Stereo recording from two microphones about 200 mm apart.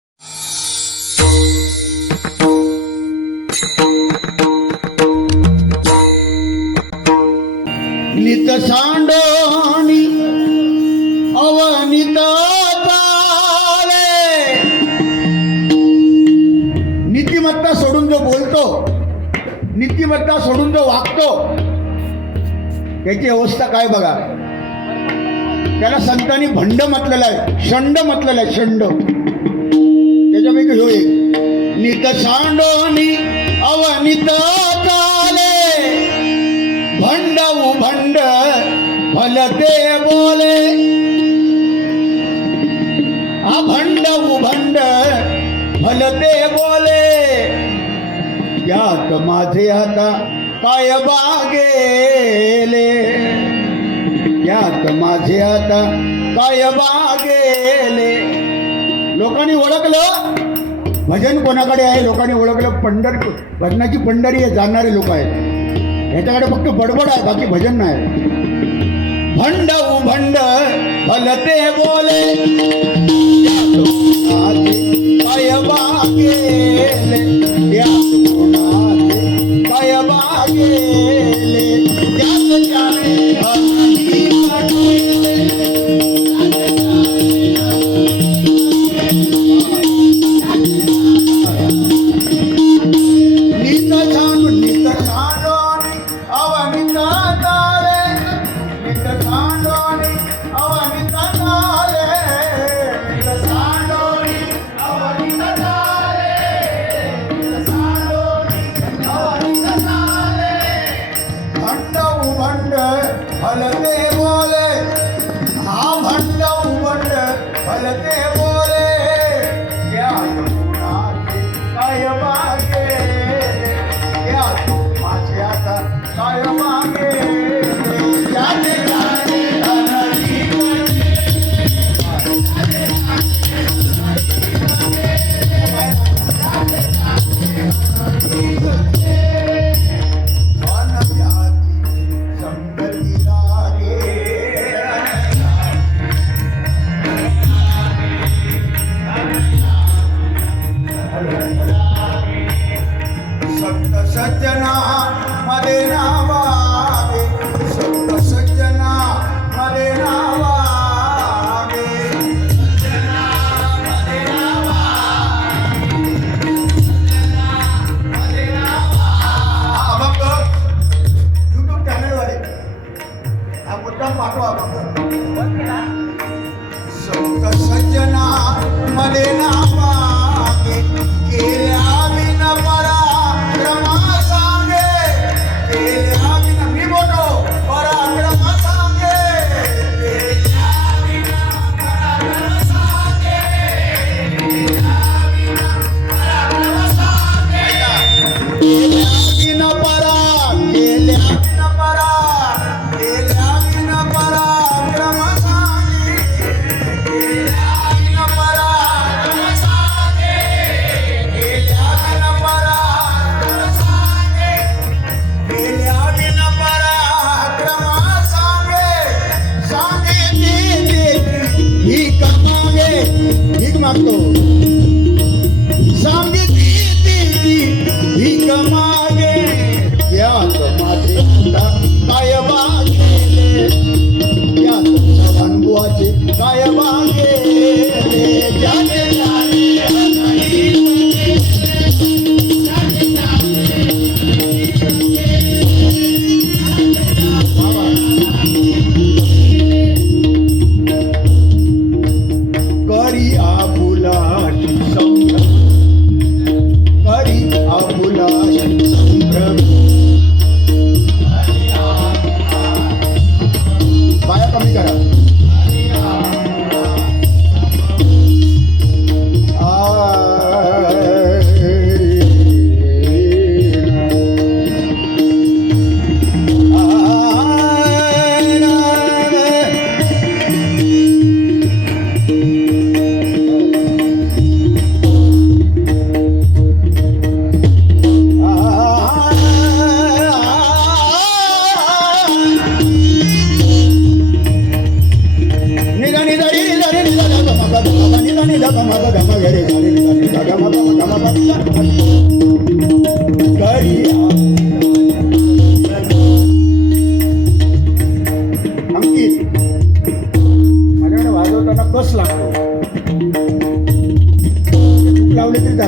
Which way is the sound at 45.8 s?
45° left (ahead or behind).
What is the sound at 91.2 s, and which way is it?
Music, 40° left (ahead or behind).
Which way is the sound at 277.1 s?
45° left (ahead or behind).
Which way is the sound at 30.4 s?
45° left (ahead or behind).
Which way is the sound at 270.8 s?
40° left (ahead or behind).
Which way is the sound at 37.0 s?
40° left (ahead or behind).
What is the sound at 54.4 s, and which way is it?
Speech, 45° left (ahead or behind).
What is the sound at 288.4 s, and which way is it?
Music, 45° left (ahead or behind).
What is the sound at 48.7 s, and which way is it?
Speech, 45° left (ahead or behind).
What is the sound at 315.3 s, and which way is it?
Music, 45° left (ahead or behind).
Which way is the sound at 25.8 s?
45° left (ahead or behind).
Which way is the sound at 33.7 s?
45° left (ahead or behind).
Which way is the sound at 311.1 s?
45° left (ahead or behind).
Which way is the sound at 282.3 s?
40° left (ahead or behind).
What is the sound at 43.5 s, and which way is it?
Speech, 40° left (ahead or behind).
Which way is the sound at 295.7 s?
45° left (ahead or behind).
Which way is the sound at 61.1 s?
45° left (ahead or behind).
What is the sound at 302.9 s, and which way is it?
Music, 45° left (ahead or behind).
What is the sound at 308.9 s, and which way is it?
Music, 45° left (ahead or behind).